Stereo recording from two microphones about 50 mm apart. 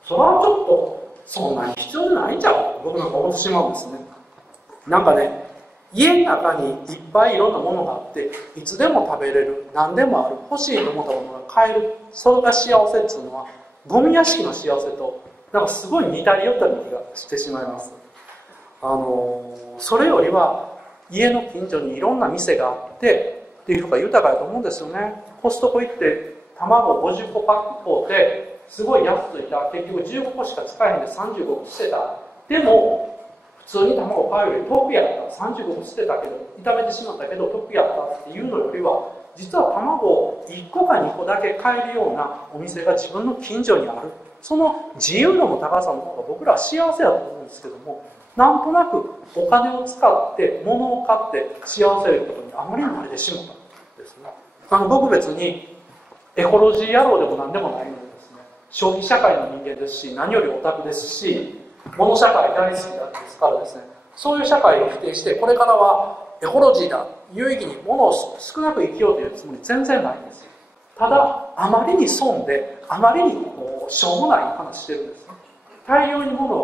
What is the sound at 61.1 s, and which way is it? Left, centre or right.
A man's voice, right.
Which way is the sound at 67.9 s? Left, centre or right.
Left.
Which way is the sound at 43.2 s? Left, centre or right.
Centre.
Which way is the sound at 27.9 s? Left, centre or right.
Left.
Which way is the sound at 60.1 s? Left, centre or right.
Left.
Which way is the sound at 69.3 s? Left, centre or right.
Left.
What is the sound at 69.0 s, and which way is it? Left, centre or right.
A man's voice, left.